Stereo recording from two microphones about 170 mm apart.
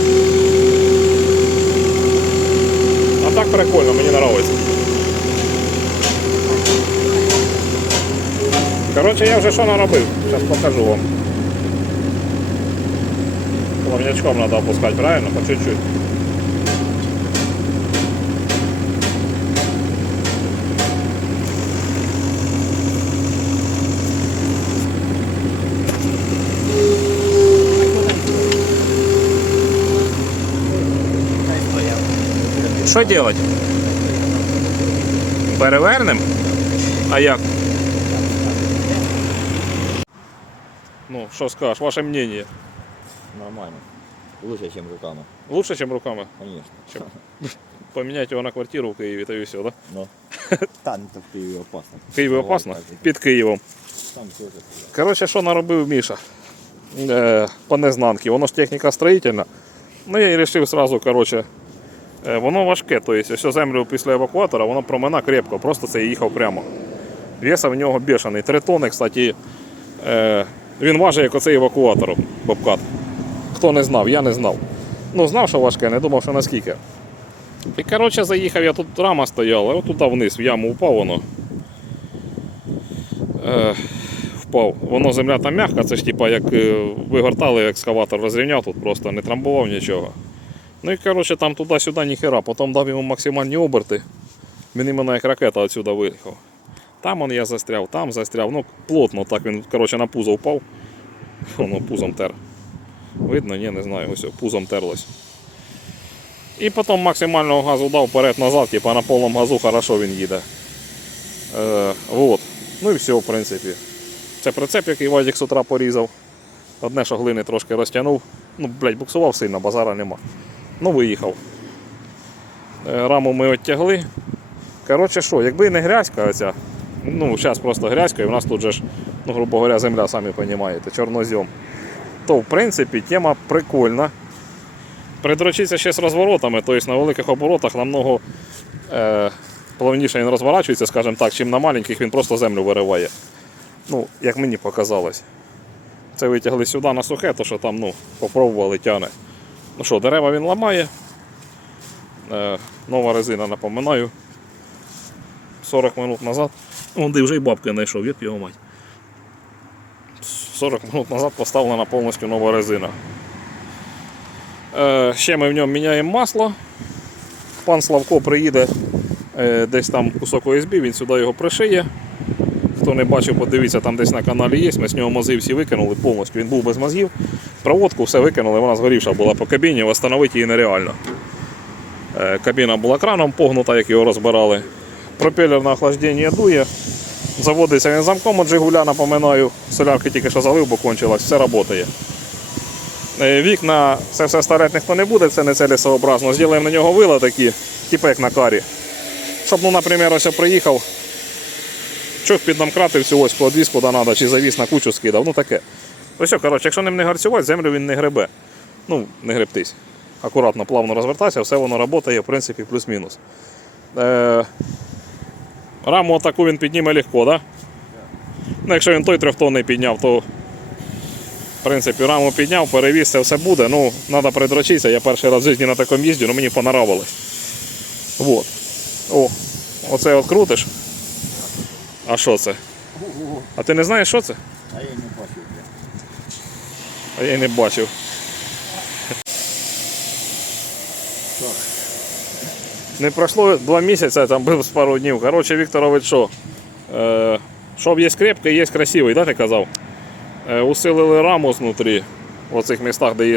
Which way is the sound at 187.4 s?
5° right (ahead or behind).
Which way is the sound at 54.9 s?
20° right (ahead or behind).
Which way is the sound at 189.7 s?
5° right (ahead or behind).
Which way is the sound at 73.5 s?
25° right (ahead or behind).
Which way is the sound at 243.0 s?
20° right (ahead or behind).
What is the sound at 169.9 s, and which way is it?
Speech, centre (ahead or behind).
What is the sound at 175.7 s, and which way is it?
Speech, 20° left (ahead or behind).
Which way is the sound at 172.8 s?
5° left (ahead or behind).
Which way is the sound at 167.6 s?
25° right (ahead or behind).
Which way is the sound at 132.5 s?
20° right (ahead or behind).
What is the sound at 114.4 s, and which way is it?
Speech, 5° left (ahead or behind).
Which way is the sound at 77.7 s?
5° right (ahead or behind).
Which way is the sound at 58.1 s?
10° right (ahead or behind).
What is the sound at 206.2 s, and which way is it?
Speech, 5° right (ahead or behind).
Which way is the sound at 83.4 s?
5° left (ahead or behind).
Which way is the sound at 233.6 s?
20° right (ahead or behind).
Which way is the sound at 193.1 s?
5° right (ahead or behind).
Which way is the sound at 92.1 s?
20° right (ahead or behind).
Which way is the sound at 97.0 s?
10° left (ahead or behind).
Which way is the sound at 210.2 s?
30° right (ahead or behind).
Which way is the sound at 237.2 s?
10° right (ahead or behind).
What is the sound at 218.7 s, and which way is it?
Speech, 5° right (ahead or behind).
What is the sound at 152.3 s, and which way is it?
Speech, 10° right (ahead or behind).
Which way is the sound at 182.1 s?
15° right (ahead or behind).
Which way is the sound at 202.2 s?
Centre (ahead or behind).